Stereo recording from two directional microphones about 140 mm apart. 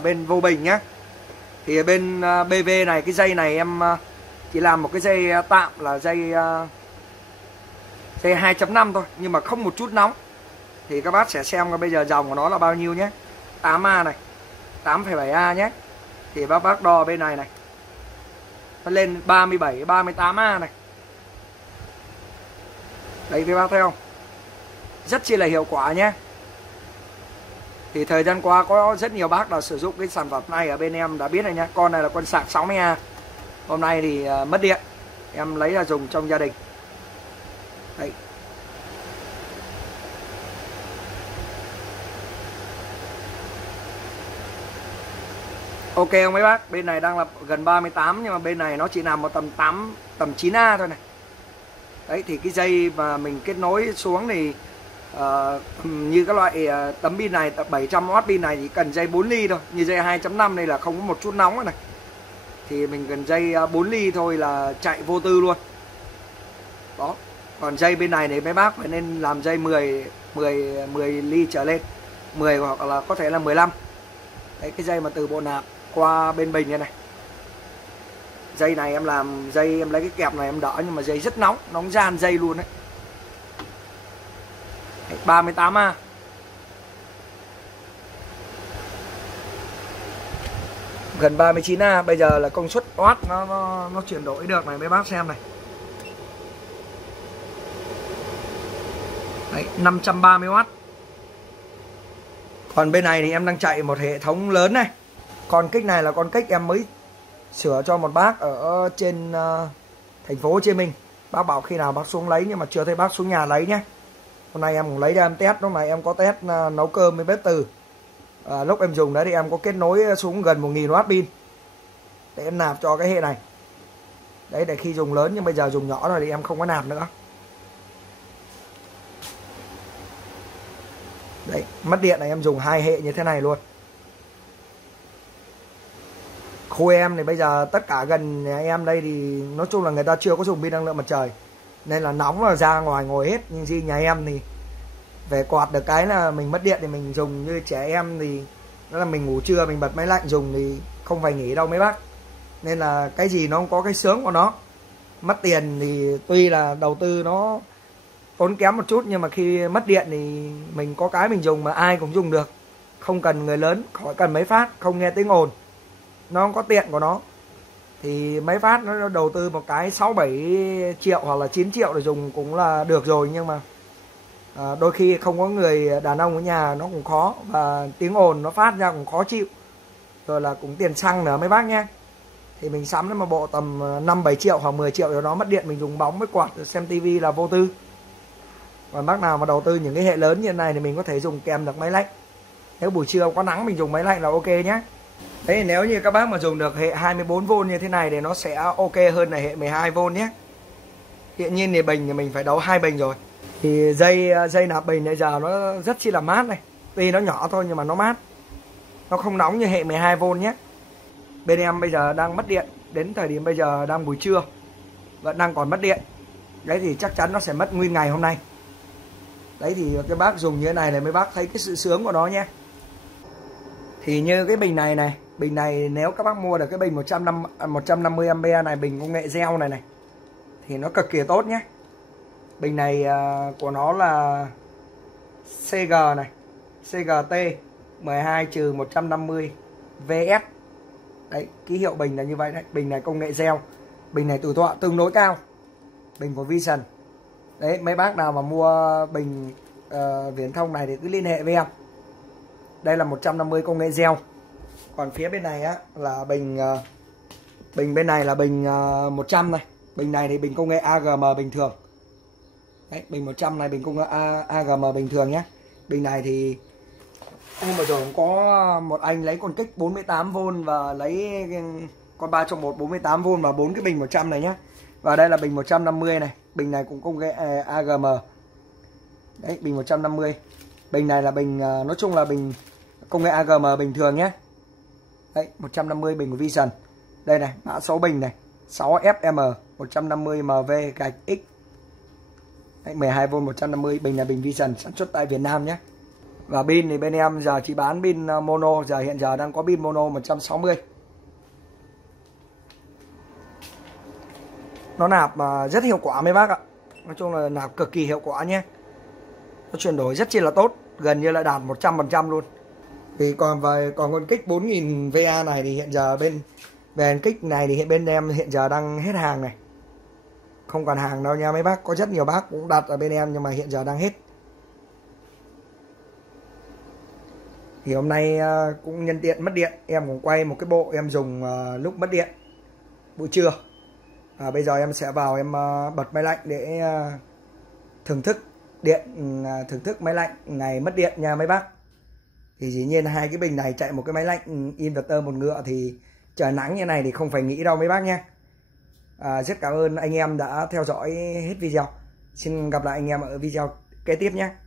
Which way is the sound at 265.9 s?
75° right (ahead or behind).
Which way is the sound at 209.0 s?
5° right (ahead or behind).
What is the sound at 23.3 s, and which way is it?
Speech, 5° right (ahead or behind).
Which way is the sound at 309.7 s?
Centre (ahead or behind).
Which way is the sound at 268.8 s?
40° right (ahead or behind).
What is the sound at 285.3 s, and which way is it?
Speech, 20° right (ahead or behind).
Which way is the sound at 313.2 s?
25° right (ahead or behind).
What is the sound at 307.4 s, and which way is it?
Speech, 10° right (ahead or behind).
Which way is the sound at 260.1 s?
45° right (ahead or behind).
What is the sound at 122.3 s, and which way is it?
Speech, 25° right (ahead or behind).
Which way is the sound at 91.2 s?
5° right (ahead or behind).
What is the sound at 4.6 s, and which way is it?
Speech, 15° right (ahead or behind).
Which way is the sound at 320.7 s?
20° right (ahead or behind).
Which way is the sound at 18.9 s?
10° right (ahead or behind).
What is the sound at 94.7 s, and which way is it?
Speech, 5° left (ahead or behind).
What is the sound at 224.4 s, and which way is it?
Speech, 35° left (ahead or behind).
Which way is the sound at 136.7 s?
20° right (ahead or behind).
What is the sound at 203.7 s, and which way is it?
Speech, 15° right (ahead or behind).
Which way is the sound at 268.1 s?
65° right (ahead or behind).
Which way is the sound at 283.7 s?
30° right (ahead or behind).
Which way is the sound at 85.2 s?
5° right (ahead or behind).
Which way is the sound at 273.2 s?
55° right (ahead or behind).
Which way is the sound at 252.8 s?
15° left (ahead or behind).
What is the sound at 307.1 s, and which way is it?
Speech, 10° right (ahead or behind).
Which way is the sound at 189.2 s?
25° right (ahead or behind).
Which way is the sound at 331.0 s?
20° right (ahead or behind).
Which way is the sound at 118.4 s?
20° right (ahead or behind).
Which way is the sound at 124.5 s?
20° right (ahead or behind).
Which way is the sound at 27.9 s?
5° right (ahead or behind).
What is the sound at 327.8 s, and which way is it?
A man's voice, 20° right (ahead or behind).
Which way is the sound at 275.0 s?
20° right (ahead or behind).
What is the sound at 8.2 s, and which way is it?
Speech, 15° right (ahead or behind).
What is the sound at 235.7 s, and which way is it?
Speech, 5° left (ahead or behind).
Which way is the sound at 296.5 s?
15° right (ahead or behind).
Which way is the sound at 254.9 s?
10° right (ahead or behind).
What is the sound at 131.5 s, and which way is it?
Speech, 20° right (ahead or behind).